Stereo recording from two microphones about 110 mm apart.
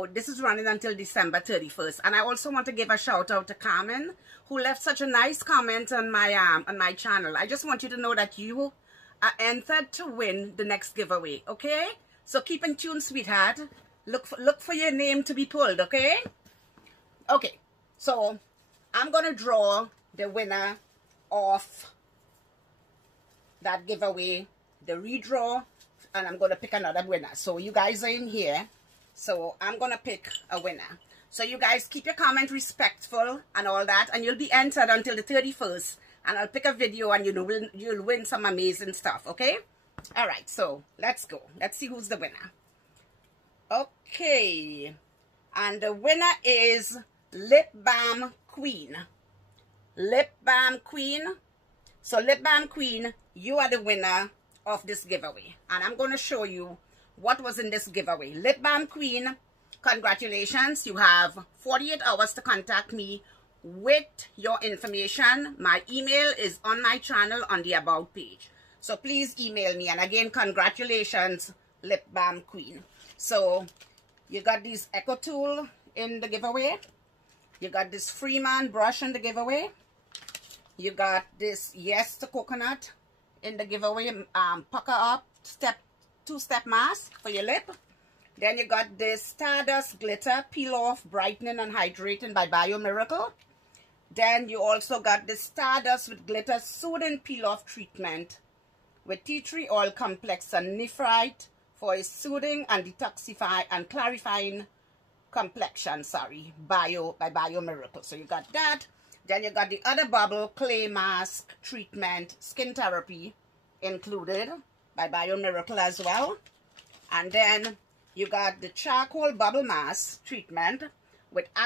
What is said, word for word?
This is running until December thirty-first. And I also want to give a shout out to Carmen, who left such a nice comment on my um on my channel. I just want you to know that you are entered to win the next giveaway, okay? So keep in tune, sweetheart. Look for, look for your name to be pulled, okay? Okay, so I'm going to draw the winner of that giveaway, the redraw, and I'm going to pick another winner. So you guys are in here, so I'm going to pick a winner. So you guys keep your comment respectful and all that, and you'll be entered until the thirty-first, and I'll pick a video and you'll win, you'll win some amazing stuff, okay? All right, so let's go. Let's see who's the winner. Okay, and the winner is Lip Balm Queen. Lip Balm Queen. So Lip Balm Queen, you are the winner of this giveaway, and I'm going to show you what was in this giveaway. Lip Balm Queen, congratulations. You have forty-eight hours to contact me with your information. My email is on my channel on the About page, so please email me. And again, congratulations, Lip Balm Queen. So you got this Echo Tool in the giveaway. You got this Freeman brush in the giveaway. You got this Yes to Coconut in the giveaway, um, pucker up step two-step mask for your lip. Then you got this Stardust Glitter Peel Off Brightening and Hydrating by Bio Miracle. Then you also got this Stardust with Glitter Soothing Peel Off Treatment with tea tree oil complex and nephrite for a soothing and detoxify and clarifying complexion, sorry, bio by Bio Miracle. So you got that. Then you got the other bubble clay mask treatment skin therapy included by Bio Miracle as well. And then you got the charcoal bubble mask treatment with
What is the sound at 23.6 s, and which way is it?
Speech, 25° left (ahead or behind).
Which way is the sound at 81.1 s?
30° left (ahead or behind).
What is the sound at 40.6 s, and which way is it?
A woman's voice, 25° left (ahead or behind).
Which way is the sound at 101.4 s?
25° left (ahead or behind).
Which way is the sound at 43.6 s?
25° left (ahead or behind).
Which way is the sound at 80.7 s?
30° left (ahead or behind).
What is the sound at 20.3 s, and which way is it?
Speech, 25° left (ahead or behind).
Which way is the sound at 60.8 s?
20° left (ahead or behind).